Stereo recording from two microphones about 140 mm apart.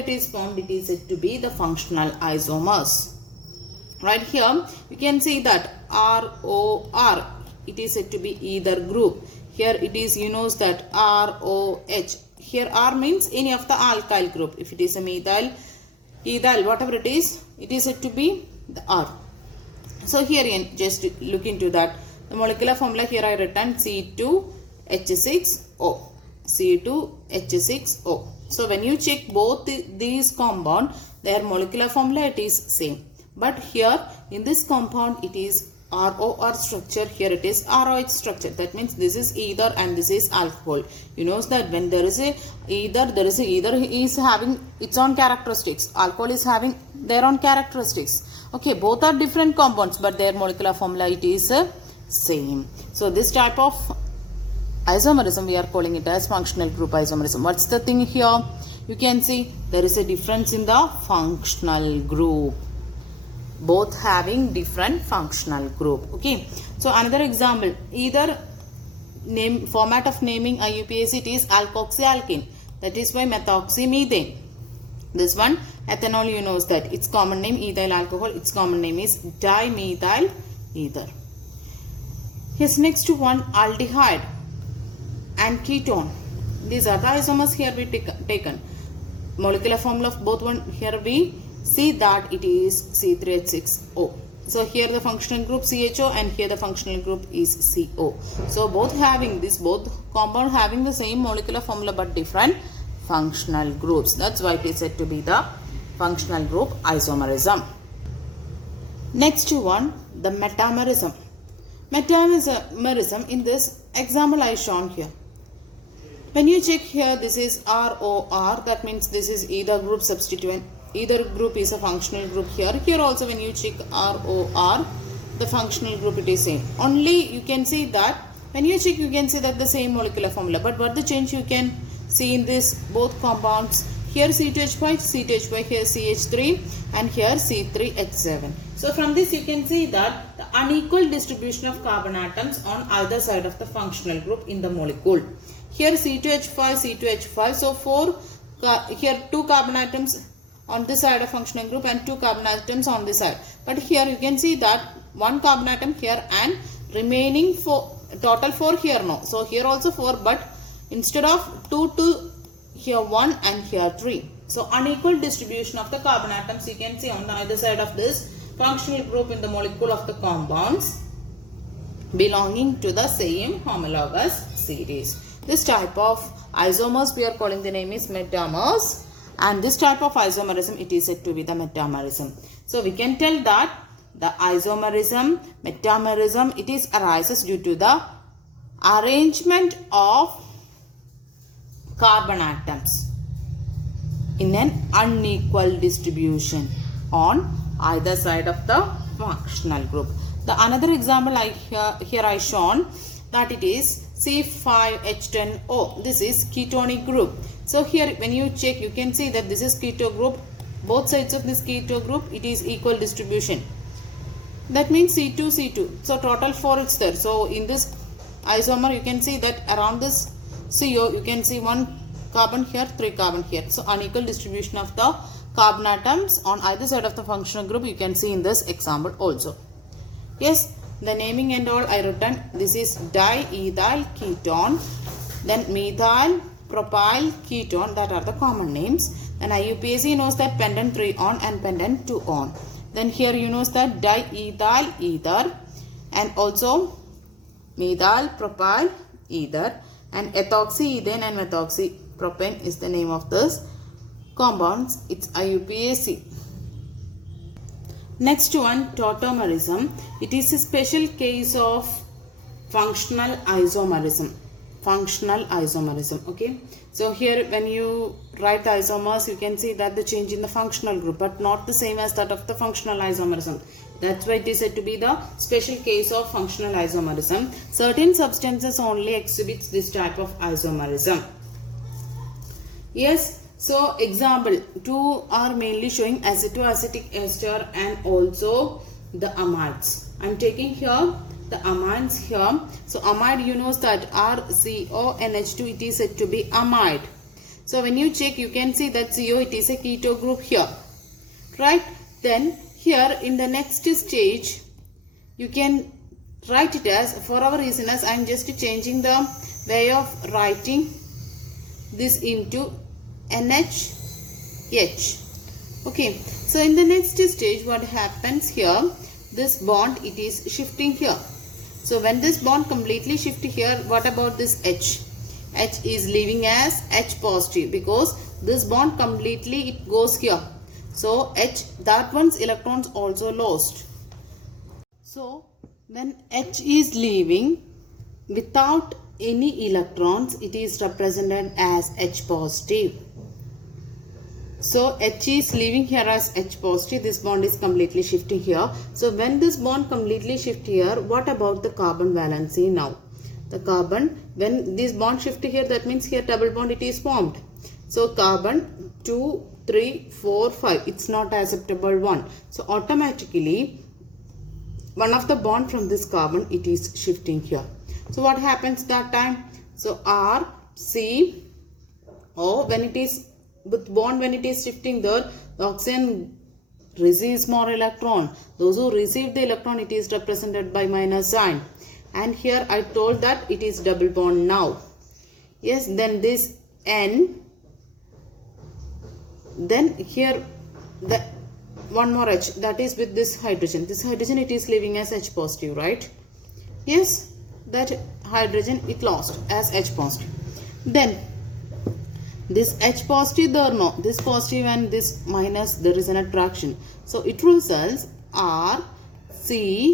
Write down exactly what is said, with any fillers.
it is formed, it is said to be the functional isomers. Right here, we can say that R O R, it is said to be either group. Here it is, you know that R O H. Here R means any of the alkyl group. If it is a methyl, ethyl, whatever it is, it is said to be the R. So here in, just look into that. The molecular formula here I written C two H six O. C two H six O. So when you check both the, these compound, their molecular formula it is same. But here in this compound it is R O R structure, here it is R O H structure. That means this is ether and this is alcohol. You know that when there is a either, there is a either is having its own characteristics. Alcohol is having their own characteristics. Okay, both are different compounds, but their molecular formula it is uh, same. So this type of isomerism we are calling it as functional group isomerism. What's the thing here? You can see there is a difference in the functional group. Both having different functional group. Okay. So another example, either name format of naming I U P A C it is alkoxyalkene. That is why methoxymethane. This one ethanol, you know that its common name ethyl alcohol. Its common name is dimethyl ether. Here's next one, aldehyde and ketone. These are the isomers here we take, taken. Molecular formula of both one here we see that it is C three H six O. So here the functional group C H O and here the functional group is C O. So both having this, both compound having the same molecular formula but different functional groups. That's why it is said to be the functional group isomerism. Next one, the metamerism. Metamerism, in this example I shown here. When you check here, this is R O R, that means this is either group substituent. Either group is a functional group here. Here also when you check R O R, the functional group it is same. Only you can see that when you check you can see that the same molecular formula. But what the change you can see in this both compounds, here C two H five, C two H five, here C H three and here C three H seven. So from this you can see that the unequal distribution of carbon atoms on either side of the functional group in the molecule. Here C two H five, C two H five, so four, here two carbon atoms on this side of functional group and two carbon atoms on this side. But here you can see that one carbon atom here and remaining four, total four here no. So here also four, but instead of two, two, here one and here three. So unequal distribution of the carbon atoms you can see on the either side of this functional group in the molecule of the compounds belonging to the same homologous series. This type of isomers we are calling the name is metamers. And this type of isomerism it is said to be the metamerism. So we can tell that the isomerism, metamerism, it is arises due to the arrangement of carbon atoms in an unequal distribution on either side of the functional group. The another example I here, here I shown that it is C five H ten O. This is ketonic group. So here when you check you can see that this is keto group. Both sides of this keto group it is equal distribution. That means C two C two. So total four it's there. So in this isomer, you can see that around this C O, you can see one carbon here, three carbon here. So unequal distribution of the carbon atoms on either side of the functional group you can see in this example also. Yes, the naming and all I written. This is diethyl ketone, then methyl propyl ketone, that are the common names. Then I U P A C knows that pendant three on and pendant two on. Then here you know that diethyl ether and also methyl propyl ether, and ethoxyethane and methoxypropane is the name of this compounds. It's I U P A C. Next one, tautomerism. It is a special case of functional isomerism. Functional isomerism. Okay. So here when you write the isomers, you can see that the change in the functional group, but not the same as that of the functional isomerism. That's why it is said to be the special case of functional isomerism. Certain substances only exhibits this type of isomerism. Yes. So example, two are mainly showing acetoacetic ester and also the amides. I am taking here the amides here. So amide, you know that R C O N H two, it is said to be amide. So when you check, you can see that C O, it is a keto group here. Right? Then here in the next stage, you can write it as, for our listeners, I am just changing the way of writing this into N H H. Okay, so in the next stage, what happens here, this bond, it is shifting here. So when this bond completely shift here, what about this H? H is leaving as H positive because this bond completely it goes here. So H, that one's electrons also lost. So when H is leaving without any electrons, it is represented as H positive. So H is leaving here as H positive. This bond is completely shifting here. So when this bond completely shift here, what about the carbon valency now? The carbon, when this bond shift here, that means here double bond it is formed. So carbon two, three, four, five, it's not acceptable one. So automatically one of the bond from this carbon, it is shifting here. So what happens that time? So R, C, O, when it is with bond, when it is shifting there, the oxygen receives more electron. Those who receive the electron, it is represented by minus sign. And here I told that it is double bond now. Yes, then this N, then here the one more H, that is with this hydrogen. This hydrogen, it is leaving as H positive, right? Yes, that hydrogen it lost as H positive. Then this H positive there, no, this positive and this minus, there is an attraction. So it results R, C,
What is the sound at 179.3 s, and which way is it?
A woman's voice, 30° left (ahead or behind).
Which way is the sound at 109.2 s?
50° left (ahead or behind).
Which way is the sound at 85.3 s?
65° left (ahead or behind).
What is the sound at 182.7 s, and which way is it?
A woman's voice, 60° left (ahead or behind).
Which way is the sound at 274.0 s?
75° left (ahead or behind).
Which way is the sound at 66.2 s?
50° left (ahead or behind).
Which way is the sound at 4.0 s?
60° left (ahead or behind).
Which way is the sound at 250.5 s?
35° left (ahead or behind).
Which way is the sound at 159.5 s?
50° left (ahead or behind).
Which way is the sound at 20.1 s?
60° left (ahead or behind).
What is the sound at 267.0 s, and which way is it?
Music, 70° left (ahead or behind).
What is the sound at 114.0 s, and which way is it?
A woman's voice, 55° left (ahead or behind).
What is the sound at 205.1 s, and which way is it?
A woman's voice, 60° left (ahead or behind).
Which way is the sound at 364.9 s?
65° left (ahead or behind).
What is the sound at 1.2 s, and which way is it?
A woman's voice, 65° left (ahead or behind).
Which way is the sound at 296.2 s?
70° left (ahead or behind).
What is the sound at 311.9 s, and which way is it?
A woman's voice, 70° left (ahead or behind).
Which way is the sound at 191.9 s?
50° left (ahead or behind).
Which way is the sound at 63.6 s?
25° left (ahead or behind).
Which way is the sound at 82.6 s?
60° left (ahead or behind).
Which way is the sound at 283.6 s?
70° left (ahead or behind).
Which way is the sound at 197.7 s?
35° left (ahead or behind).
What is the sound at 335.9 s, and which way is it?
A woman's voice, 60° left (ahead or behind).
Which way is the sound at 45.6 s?
35° left (ahead or behind).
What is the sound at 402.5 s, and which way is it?
A woman's voice, 60° left (ahead or behind).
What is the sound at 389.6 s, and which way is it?
A woman's voice, 70° left (ahead or behind).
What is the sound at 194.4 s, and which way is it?
A woman's voice, 45° left (ahead or behind).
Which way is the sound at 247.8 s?
40° left (ahead or behind).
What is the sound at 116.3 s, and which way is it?
A woman's voice, 55° left (ahead or behind).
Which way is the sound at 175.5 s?
55° left (ahead or behind).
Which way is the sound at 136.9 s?
55° left (ahead or behind).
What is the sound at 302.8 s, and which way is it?
A woman's voice, 70° left (ahead or behind).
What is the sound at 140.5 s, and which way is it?
A woman's voice, 65° left (ahead or behind).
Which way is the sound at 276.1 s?
70° left (ahead or behind).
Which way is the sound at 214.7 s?
55° left (ahead or behind).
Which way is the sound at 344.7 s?
60° left (ahead or behind).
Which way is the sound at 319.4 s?
70° left (ahead or behind).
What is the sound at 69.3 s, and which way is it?
A woman's voice, 60° left (ahead or behind).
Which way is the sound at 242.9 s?
40° left (ahead or behind).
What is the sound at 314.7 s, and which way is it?
A woman's voice, 65° left (ahead or behind).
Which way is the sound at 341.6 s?
60° left (ahead or behind).